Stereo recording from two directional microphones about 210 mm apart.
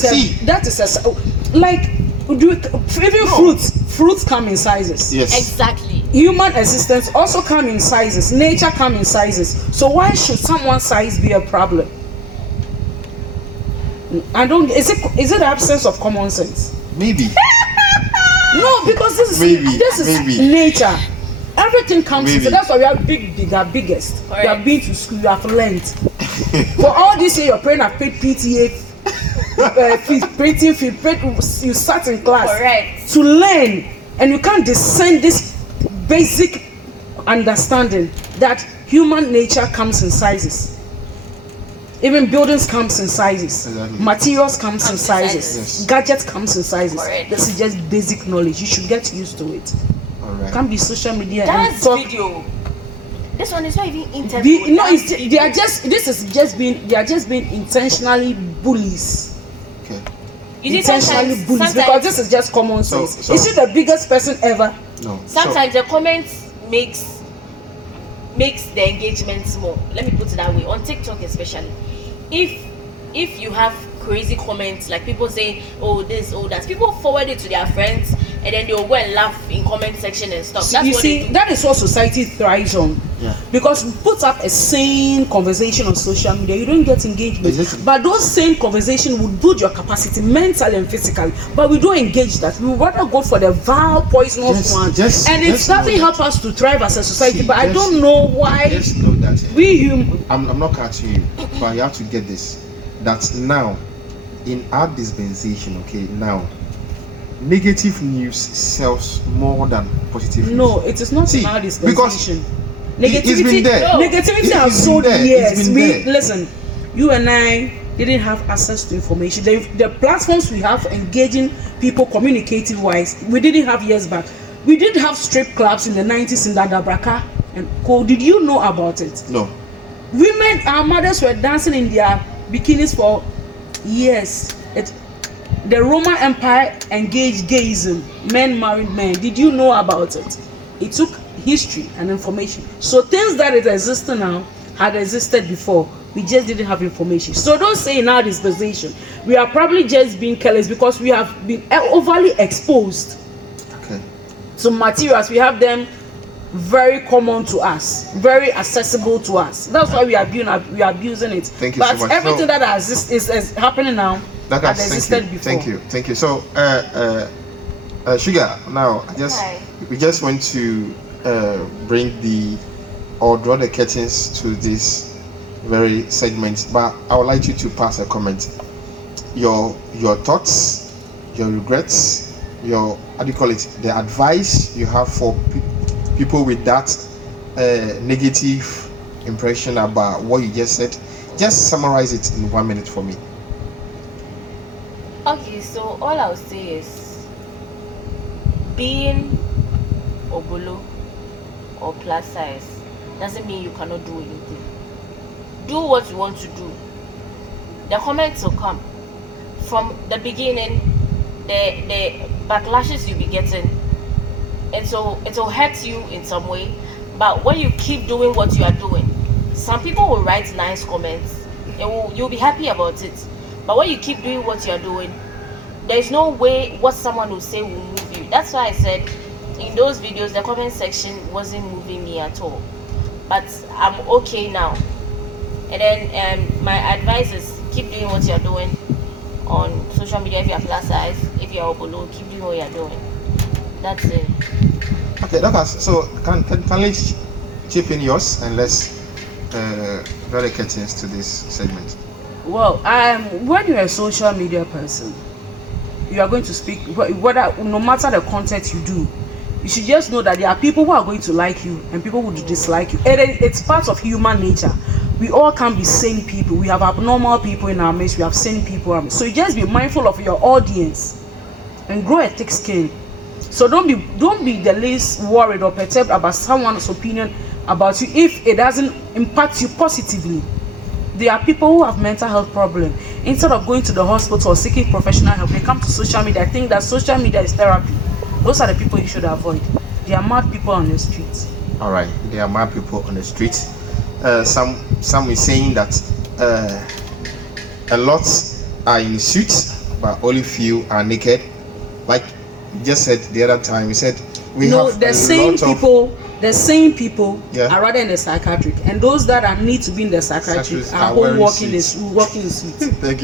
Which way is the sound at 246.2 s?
30° right (ahead or behind).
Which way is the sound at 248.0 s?
20° right (ahead or behind).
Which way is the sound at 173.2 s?
30° right (ahead or behind).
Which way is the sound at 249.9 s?
15° right (ahead or behind).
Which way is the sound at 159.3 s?
5° right (ahead or behind).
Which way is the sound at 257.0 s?
5° right (ahead or behind).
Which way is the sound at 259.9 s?
5° left (ahead or behind).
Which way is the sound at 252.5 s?
5° right (ahead or behind).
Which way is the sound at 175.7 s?
30° right (ahead or behind).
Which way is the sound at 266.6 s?
10° right (ahead or behind).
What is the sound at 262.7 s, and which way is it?
A man's voice, 15° right (ahead or behind).